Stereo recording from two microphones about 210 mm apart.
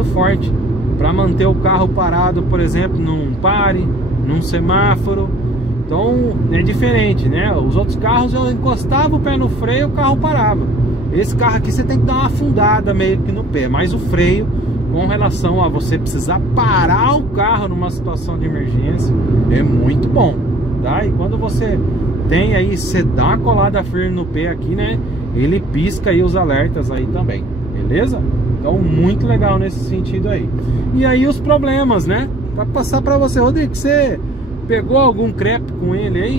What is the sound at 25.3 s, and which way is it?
Speech, 85° left.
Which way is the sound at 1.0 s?
80° left.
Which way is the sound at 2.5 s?
70° left (ahead or behind).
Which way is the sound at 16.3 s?
90° left.